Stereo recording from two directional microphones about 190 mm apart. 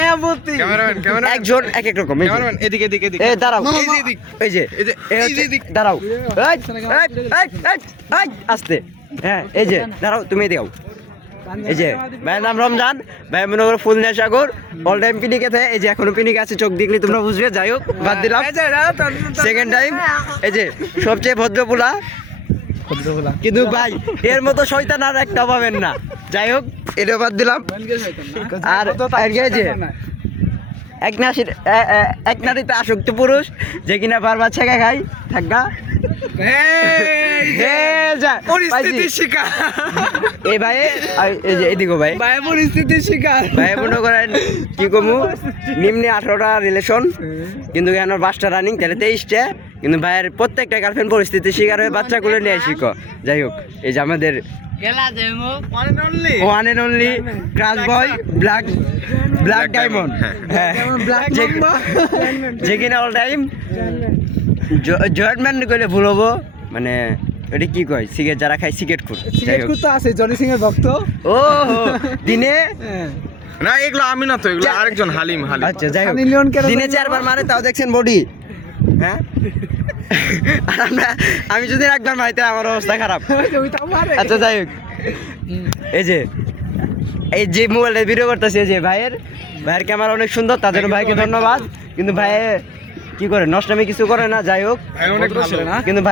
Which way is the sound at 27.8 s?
40° right (ahead or behind).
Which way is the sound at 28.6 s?
10° right (ahead or behind).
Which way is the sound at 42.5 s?
55° right (ahead or behind).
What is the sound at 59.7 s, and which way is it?
Speech, 10° left (ahead or behind).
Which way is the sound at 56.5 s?
10° left (ahead or behind).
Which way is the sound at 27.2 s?
10° right (ahead or behind).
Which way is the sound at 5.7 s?
10° left (ahead or behind).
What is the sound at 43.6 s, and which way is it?
Speech, 5° left (ahead or behind).